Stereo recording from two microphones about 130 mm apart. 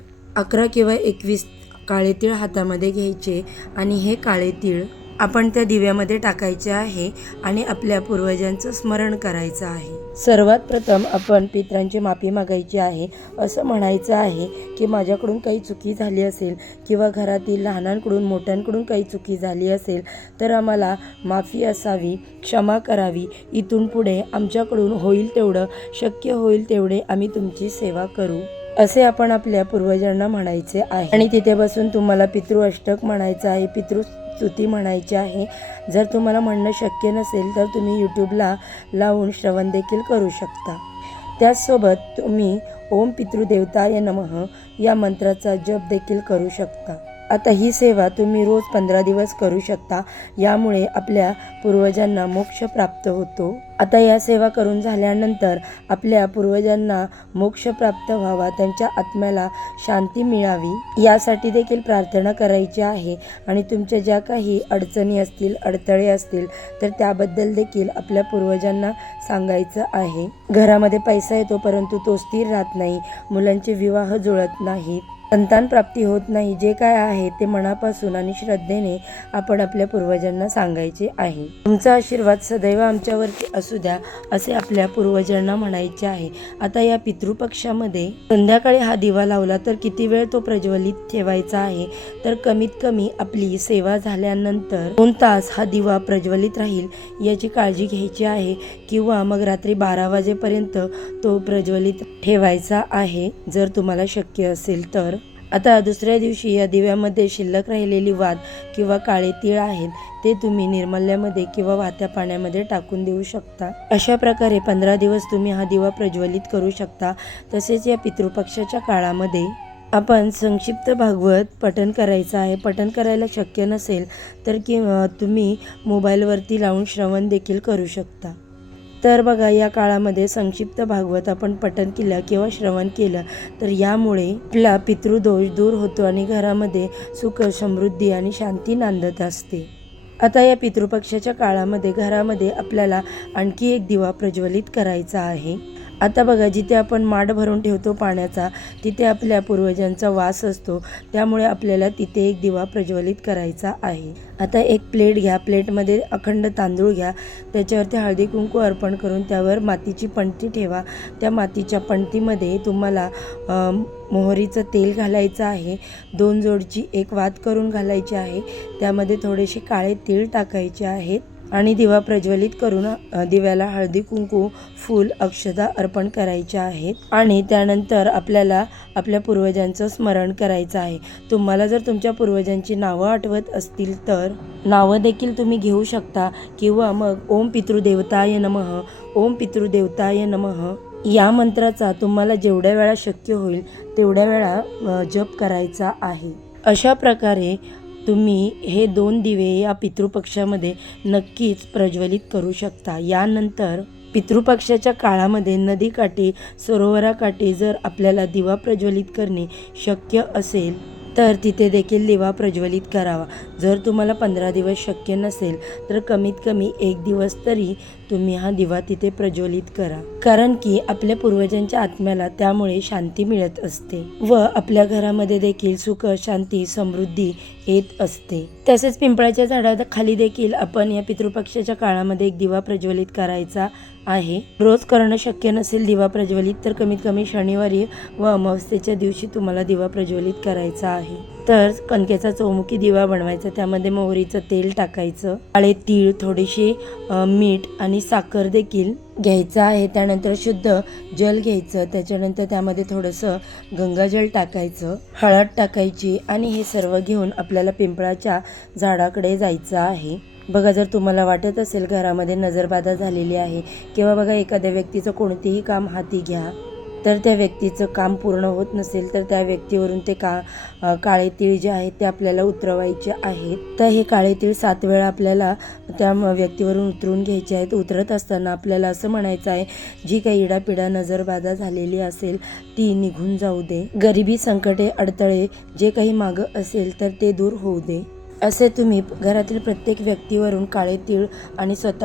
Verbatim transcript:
अकरा किंवा एकवीस काळे तीळ हातामध्ये घ्यायचे आणि हे काळे तीळ आपण त्या दिव्यामध्ये टाकायचे आहे आणि आपल्या पूर्वजांचं स्मरण करायचं आहे। सर्वात प्रथम आपण पितरांची माफी मागायची आहे। असं म्हणायचं आहे की माझ्याकडून काही चुकी झाली असेल किंवा घरातील लहानांकडून मोठ्यांकडून काही चुकी झाली असेल तर आम्हाला माफी असावी, क्षमा करावी। इथून पुढे आमच्याकडून होईल तेवढं, शक्य होईल तेवढे आम्ही तुमची सेवा करू, असे आपण आपल्या पूर्वजांना म्हणायचे आहे। आणि तिथे बसून तुम्हाला पितृ अष्टक म्हणायचं आहे, पितृ स्तुती म्हणायची आहे। जर तुम्हाला म्हणणं शक्य नसेल तर तुम्ही यूट्यूबला लावून श्रवण देखील करू शकता। त्याचसोबत तुम्ही ओम पितृदेवताय नमः या मंत्राचा जप देखील करू शकता। आता ही सेवा तुम्ही रोज पंधरा दिवस करू शकता, यामुळे आपल्या पूर्वजांना मोक्ष प्राप्त होतो। आता या सेवा करून झाल्यानंतर आपल्या पूर्वजांना मोक्ष प्राप्त व्हावा, त्यांच्या आत्म्याला शांती मिळावी यासाठी देखील प्रार्थना करायची आहे। आणि तुमच्या ज्या काही अडचणी असतील, अडथळे असतील तर त्याबद्दल देखील आपल्या पूर्वजांना सांगायचं आहे। घरामध्ये पैसा येतो परंतु तो स्थिर राहत नाही, मुलांचे विवाह जुळत नाहीत, संतान प्राप्ती होत नाही, जे काय आहे ते मनापासून आणि श्रद्धेने आपण आपल्या पूर्वजांना सांगायचे आहे। तुमचा आशीर्वाद सदैव आमच्यावरती असू द्या असे आपल्या पूर्वजांना म्हणायचे आहे। आता या पितृपक्षामध्ये संध्याकाळी हा दिवा लावला तर किती वेळ तो प्रज्वलित ठेवायचा आहे, तर कमीत कमी आपली सेवा झाल्यानंतर दोन तास हा दिवा प्रज्वलित राहील याची काळजी घ्यायची आहे, किंवा मग रात्री बारा वाजेपर्यंत तो प्रज्वलित ठेवायचा आहे जर तुम्हाला शक्य असेल तर। आता दुसऱ्या दिवशी या दिव्यामध्ये शिल्लक राहिलेली वात किंवा काळे तीळ आहेत ते तुम्ही निर्मल्यामध्ये किंवा वाहत्या पाण्यामध्ये टाकून देऊ शकता। अशा प्रकारे पंधरा दिवस तुम्ही हा दिवा प्रज्वलित करू शकता। तसेच या पितृपक्षाच्या काळामध्ये आपण संक्षिप्त भागवत पठण करायचं आहे। पठण करायला शक्य नसेल तर किंवा तुम्ही मोबाईलवरती लावून श्रवण देखील करू शकता। तर बघा, या काळामध्ये संक्षिप्त भागवत आपण पठण केलं किंवा श्रवण केलं तर यामुळे आपला पितृदोष दूर होतो आणि घरामध्ये सुख, समृद्धी आणि शांती नांदत असते। आता या पितृपक्षाच्या काळामध्ये घरामध्ये आपल्याला आणखी एक दिवा प्रज्वलित करायचा आहे। आता बघा, जिथे आपण माठ भरून ठेवतो पाण्याचा तिथे आपल्या पूर्वजांचा वास असतो, त्यामुळे आपल्याला तिथे एक दिवा प्रज्वलित करायचा आहे। आता एक प्लेट घ्या, प्लेटमध्ये अखंड तांदूळ घ्या, त्याच्यावरती हळदी कुंकू अर्पण करून त्यावर मातीची पणती ठेवा। त्या मातीच्या पणतीमध्ये तुम्हाला मोहरीचं तेल घालायचं आहे, दोन जोडची एक वात करून घालायची आहे, त्यामध्ये थोडेसे काळे तीळ टाकायचे आहेत आणि दिवा प्रज्वलित करून दिव्याला हळदी कुंकू, फूल, अक्षता अर्पण करायच्या आहेत। आणि त्यानंतर आपल्याला आपल्या पूर्वजांचं स्मरण करायचं आहे। तुम्हाला जर तुमच्या पूर्वजांची नावं आठवत असतील तर नावं देखील तुम्ही घेऊ शकता, किंवा मग ओम पितृदेवताय नमः, ओम पितृदेवताय नमः या मंत्राचा तुम्हाला जेवढ्या वेळा शक्य होईल तेवढ्या वेळा जप करायचा आहे। अशा प्रकारे तुम्ही हे दोन दिवे या पितृपक्षामध्ये नक्कीच प्रज्वलित करू शकता। यानंतर पितृपक्षाच्या काळामध्ये नदीकाठी, सरोवराकाठी जर आपल्याला दिवा प्रज्वलित करणे शक्य असेल तर तिथे देखील दिवा प्रज्वलित करावा। जर तुम्हाला पंधरा दिवस शक्य नसेल तर कमीत कमी एक दिवस तरी तुम्ही हा दिवा तिथे प्रज्वलित करा, कारण की आपल्या पूर्वजांच्या आत्म्याला त्यामुळे शांती मिळत असते व आपल्या घरामध्ये देखील सुख, शांती, समृद्धी येत असते। तसेच पिंपळाच्या झाडाखाली देखील आपण या पितृपक्षाच्या काळामध्ये एक दिवा प्रज्वलित करायचा आहे। रोज करणं शक्य नसेल दिवा प्रज्वलित तर कमीत कमी शनिवारी व अमावस्येच्या दिवशी तुम्हाला दिवा प्रज्वलित करायचा आहे। तर कणकेचा चौमुखी दिवा बनवायचा, त्यामध्ये मोहरीचं तेल टाकायचं, काळे तीळ, थोडेसे मीठ आणि साखर देखील घ्यायचं आहे। त्यानंतर शुद्ध जल घ्यायचं, त्याच्यानंतर त्यामध्ये थोडंसं गंगाजल टाकायचं, हळद टाकायची आणि हे सर्व घेऊन आपल्याला पिंपळाच्या झाडाकडे जायचं आहे। बघा, जर तुम्हाला वाटत असेल घरामध्ये नजरबाधा झालेली आहे किंवा बघा एखाद्या व्यक्तीचं कोणतेही काम हाती घ्या तर त्या व्यक्तीचं काम पूर्ण होत नसेल तर त्या व्यक्तीवरून ते का काळे तीळ जे आहेत ते आपल्याला उतरवायचे आहेत। तर हे काळे तीळ सात वेळा आपल्याला त्या व्यक्तीवरून उतरून घ्यायचे आहेत। उतरत असताना आपल्याला असं म्हणायचं आहे, जी काही इडापिडा, नजरबाधा झालेली असेल ती निघून जाऊ दे, गरिबी, संकटे, अडथळे जे काही मागं असेल तर ते दूर होऊ दे, असे तुम्ही घरातील प्रत्येक व्यक्तीवरून काळे तीळ आणि स्वतः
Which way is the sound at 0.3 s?
30° left (ahead or behind).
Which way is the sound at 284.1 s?
25° left (ahead or behind).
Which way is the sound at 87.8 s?
25° left (ahead or behind).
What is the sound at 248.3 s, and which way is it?
A woman's voice, 20° left (ahead or behind).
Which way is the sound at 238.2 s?
Centre (ahead or behind).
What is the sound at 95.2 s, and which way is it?
Speech, 25° left (ahead or behind).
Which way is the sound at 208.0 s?
20° left (ahead or behind).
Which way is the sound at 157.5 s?
20° left (ahead or behind).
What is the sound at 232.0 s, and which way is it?
A woman's voice, 20° left (ahead or behind).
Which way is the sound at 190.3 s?
20° left (ahead or behind).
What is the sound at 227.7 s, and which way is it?
A woman's voice, 25° left (ahead or behind).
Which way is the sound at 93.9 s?
25° left (ahead or behind).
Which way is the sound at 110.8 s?
25° left (ahead or behind).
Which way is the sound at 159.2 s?
25° left (ahead or behind).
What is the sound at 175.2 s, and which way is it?
Speech, 25° left (ahead or behind).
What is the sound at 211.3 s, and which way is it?
A woman's voice, 25° left (ahead or behind).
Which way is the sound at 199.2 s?
35° right (ahead or behind).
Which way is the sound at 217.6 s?
30° right (ahead or behind).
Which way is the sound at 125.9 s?
25° left (ahead or behind).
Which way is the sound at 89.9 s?
25° left (ahead or behind).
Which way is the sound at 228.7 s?
Centre (ahead or behind).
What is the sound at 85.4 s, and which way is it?
Speech, 25° left (ahead or behind).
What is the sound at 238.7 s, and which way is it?
A woman's voice, 20° left (ahead or behind).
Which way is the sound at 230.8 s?
40° right (ahead or behind).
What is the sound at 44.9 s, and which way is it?
A woman's voice, 20° left (ahead or behind).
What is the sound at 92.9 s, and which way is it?
A woman's voice, 30° right (ahead or behind).